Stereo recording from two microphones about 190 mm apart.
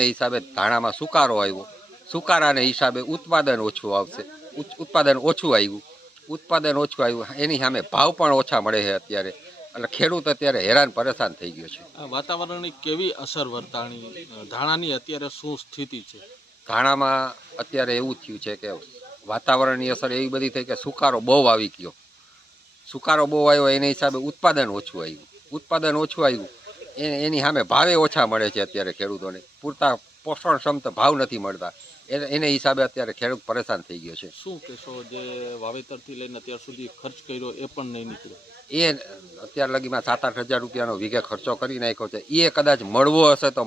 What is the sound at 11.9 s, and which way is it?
Speech, 25° left (ahead or behind).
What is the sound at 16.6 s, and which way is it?
Speech, 5° left (ahead or behind).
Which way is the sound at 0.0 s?
5° left (ahead or behind).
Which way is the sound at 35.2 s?
35° left (ahead or behind).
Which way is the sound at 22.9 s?
5° left (ahead or behind).